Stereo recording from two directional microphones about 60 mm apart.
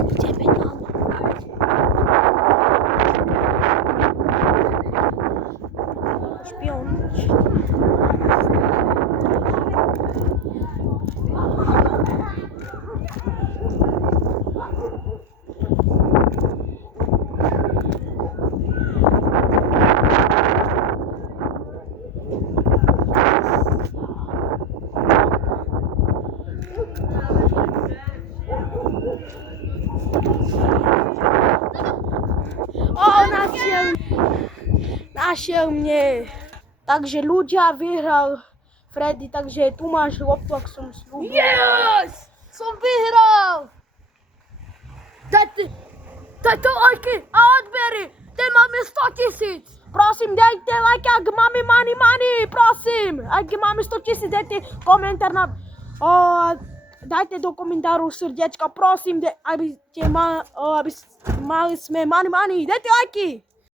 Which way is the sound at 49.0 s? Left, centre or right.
Right.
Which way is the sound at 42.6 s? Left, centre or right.
Centre.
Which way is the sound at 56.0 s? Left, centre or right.
Centre.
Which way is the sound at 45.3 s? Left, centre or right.
Right.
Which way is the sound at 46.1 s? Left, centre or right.
Right.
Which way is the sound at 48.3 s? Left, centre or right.
Centre.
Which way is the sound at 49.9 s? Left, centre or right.
Left.